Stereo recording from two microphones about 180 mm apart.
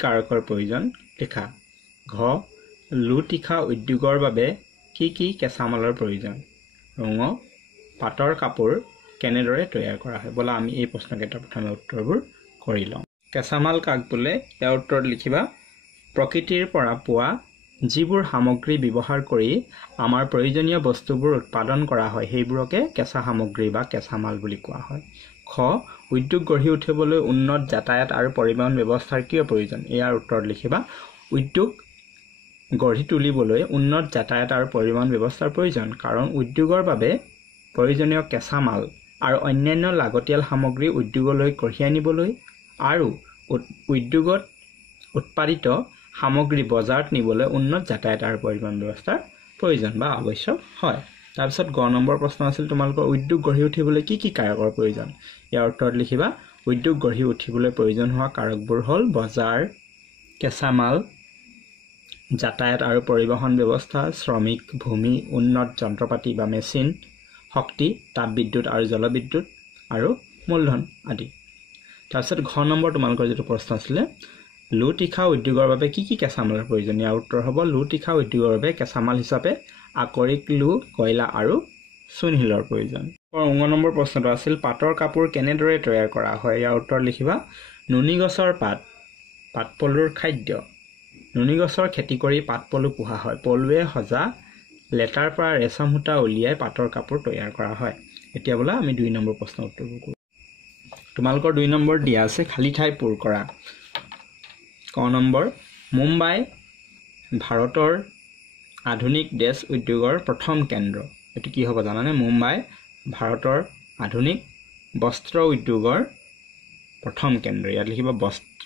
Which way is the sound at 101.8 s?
50° right (ahead or behind).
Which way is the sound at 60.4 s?
40° right (ahead or behind).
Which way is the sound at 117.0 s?
30° right (ahead or behind).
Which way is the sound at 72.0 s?
25° right (ahead or behind).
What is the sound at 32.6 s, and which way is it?
Speech, 25° right (ahead or behind).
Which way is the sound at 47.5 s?
20° right (ahead or behind).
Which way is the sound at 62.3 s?
20° right (ahead or behind).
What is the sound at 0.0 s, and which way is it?
Speech, 20° right (ahead or behind).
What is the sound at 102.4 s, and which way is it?
Speech, 35° right (ahead or behind).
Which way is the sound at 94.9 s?
20° right (ahead or behind).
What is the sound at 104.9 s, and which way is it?
Speech, 30° right (ahead or behind).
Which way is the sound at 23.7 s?
20° right (ahead or behind).